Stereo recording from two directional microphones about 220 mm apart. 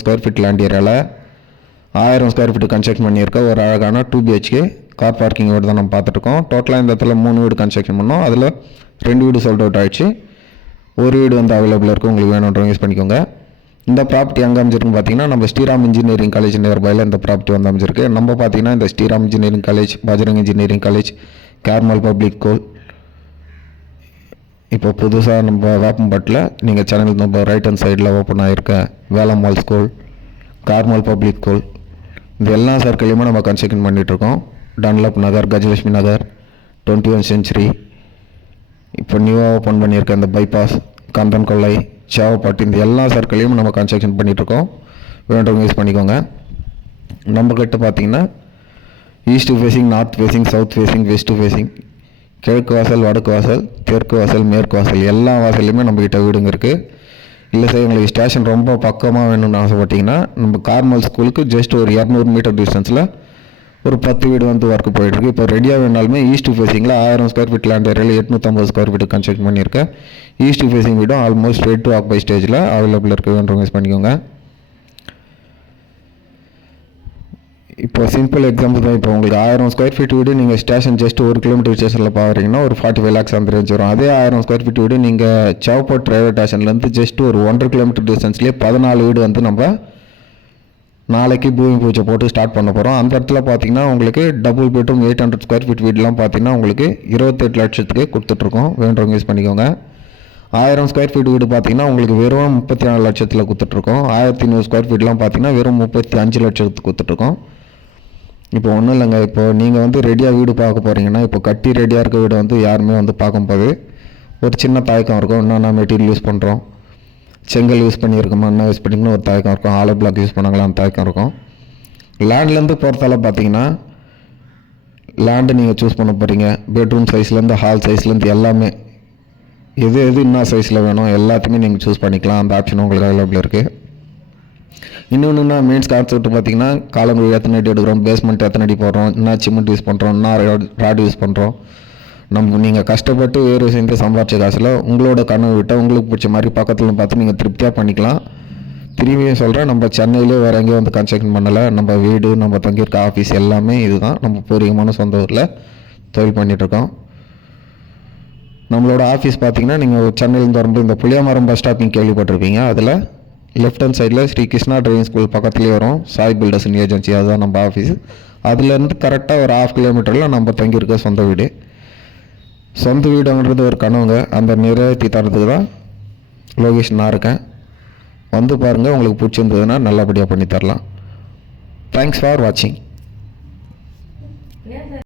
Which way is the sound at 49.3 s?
45° left (ahead or behind).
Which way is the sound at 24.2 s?
40° left (ahead or behind).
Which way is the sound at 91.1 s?
40° left (ahead or behind).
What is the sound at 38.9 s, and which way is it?
A man's voice, 40° left (ahead or behind).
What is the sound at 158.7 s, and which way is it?
Speech, 40° left (ahead or behind).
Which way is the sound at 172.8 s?
40° left (ahead or behind).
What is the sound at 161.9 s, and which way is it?
A man's voice, 40° left (ahead or behind).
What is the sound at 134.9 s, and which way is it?
A man's voice, 40° left (ahead or behind).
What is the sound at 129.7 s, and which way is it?
A man's voice, 40° left (ahead or behind).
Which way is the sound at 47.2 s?
40° left (ahead or behind).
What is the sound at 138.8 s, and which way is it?
A man's voice, 40° left (ahead or behind).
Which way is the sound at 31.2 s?
40° left (ahead or behind).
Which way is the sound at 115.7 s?
40° left (ahead or behind).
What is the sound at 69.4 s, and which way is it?
A man's voice, 45° left (ahead or behind).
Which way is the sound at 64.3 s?
40° left (ahead or behind).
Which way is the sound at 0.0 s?
40° left (ahead or behind).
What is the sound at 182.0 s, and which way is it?
A man's voice, 45° left (ahead or behind).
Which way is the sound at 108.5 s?
40° left (ahead or behind).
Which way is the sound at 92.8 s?
40° left (ahead or behind).